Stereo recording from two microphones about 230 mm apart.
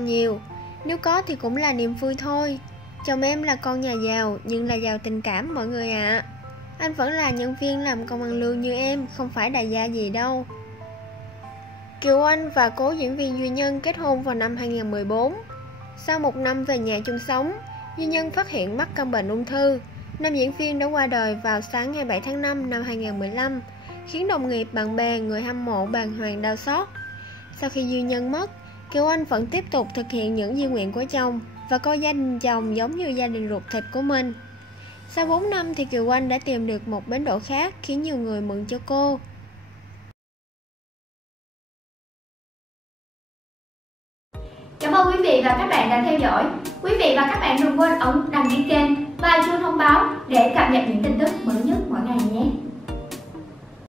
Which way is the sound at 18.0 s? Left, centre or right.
Centre.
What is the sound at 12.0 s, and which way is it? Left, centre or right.
Speech, centre.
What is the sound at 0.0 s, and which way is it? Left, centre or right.
Speech, left.